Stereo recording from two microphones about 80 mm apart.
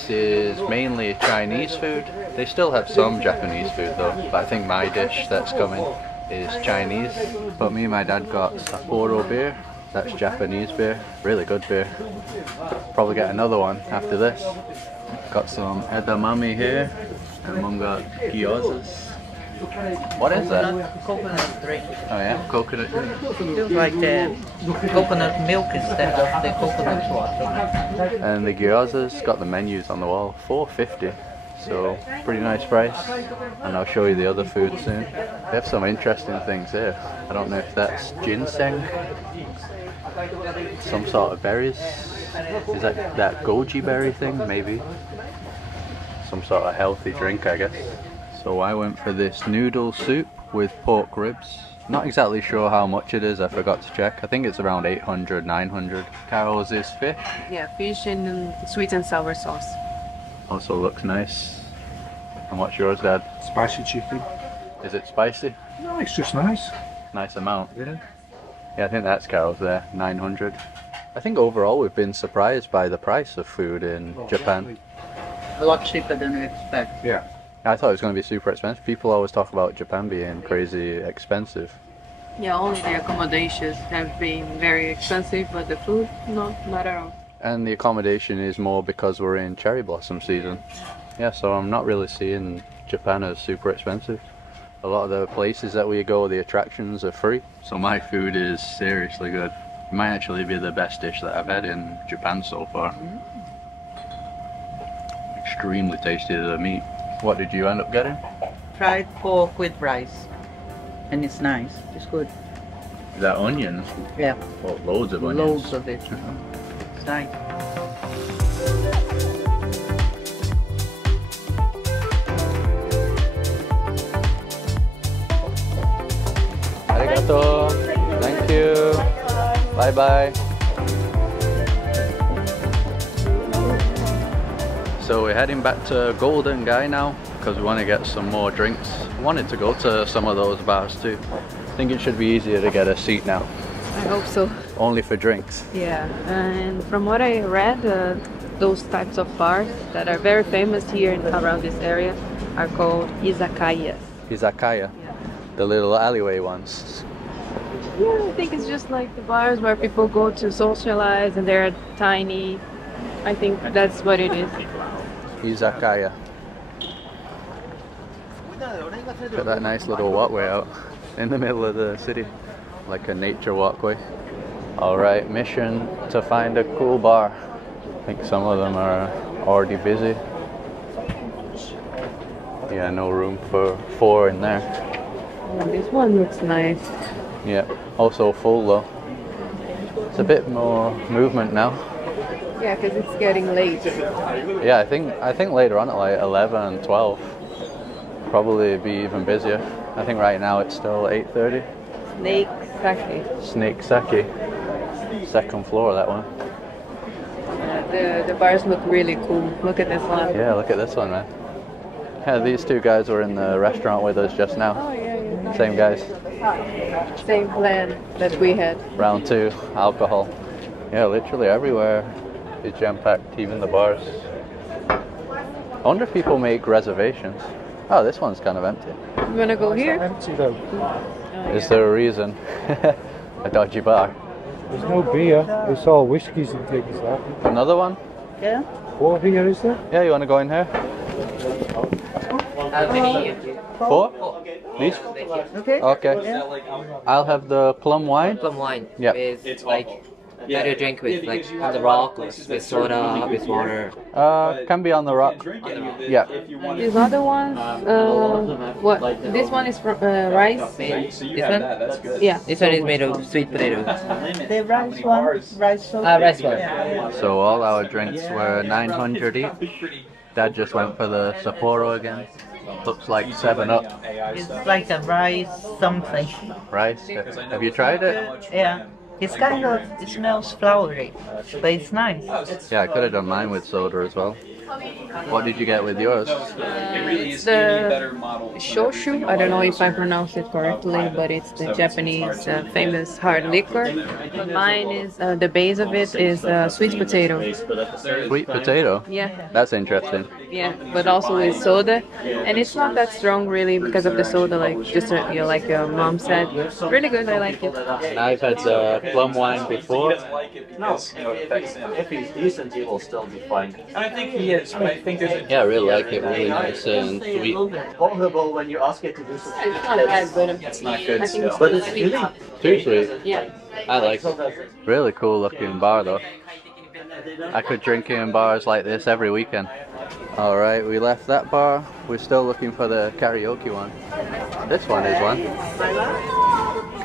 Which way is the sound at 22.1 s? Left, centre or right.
Right.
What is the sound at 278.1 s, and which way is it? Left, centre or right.
Speech, centre.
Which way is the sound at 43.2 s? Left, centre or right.
Right.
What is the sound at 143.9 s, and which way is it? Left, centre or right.
Speech, centre.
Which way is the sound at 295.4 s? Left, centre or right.
Centre.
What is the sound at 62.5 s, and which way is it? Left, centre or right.
Speech, right.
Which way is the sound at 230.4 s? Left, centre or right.
Right.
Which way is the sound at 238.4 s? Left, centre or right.
Left.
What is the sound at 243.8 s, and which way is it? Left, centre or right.
A man's voice, centre.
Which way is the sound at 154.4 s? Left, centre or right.
Right.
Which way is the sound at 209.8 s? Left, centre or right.
Centre.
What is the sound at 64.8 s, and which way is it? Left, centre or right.
Speech, right.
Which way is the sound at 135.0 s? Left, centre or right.
Centre.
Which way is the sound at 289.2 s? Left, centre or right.
Right.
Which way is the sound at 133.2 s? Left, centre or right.
Centre.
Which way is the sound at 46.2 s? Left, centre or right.
Right.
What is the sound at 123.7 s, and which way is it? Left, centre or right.
Music, centre.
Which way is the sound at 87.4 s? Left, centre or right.
Right.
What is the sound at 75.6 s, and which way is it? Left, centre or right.
Speech, centre.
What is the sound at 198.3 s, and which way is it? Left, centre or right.
A man's voice, centre.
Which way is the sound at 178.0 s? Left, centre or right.
Centre.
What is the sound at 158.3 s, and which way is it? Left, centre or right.
Speech, centre.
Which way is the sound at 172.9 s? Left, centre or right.
Right.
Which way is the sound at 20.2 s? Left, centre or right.
Right.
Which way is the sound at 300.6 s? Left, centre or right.
Centre.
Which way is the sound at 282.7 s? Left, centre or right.
Right.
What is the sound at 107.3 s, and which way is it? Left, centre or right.
Speech, right.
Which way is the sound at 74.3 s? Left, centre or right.
Right.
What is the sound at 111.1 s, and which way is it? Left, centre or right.
Speech, centre.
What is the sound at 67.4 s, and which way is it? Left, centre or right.
Speech, right.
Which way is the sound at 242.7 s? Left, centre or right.
Centre.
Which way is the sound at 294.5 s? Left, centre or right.
Centre.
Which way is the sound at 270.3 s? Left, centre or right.
Right.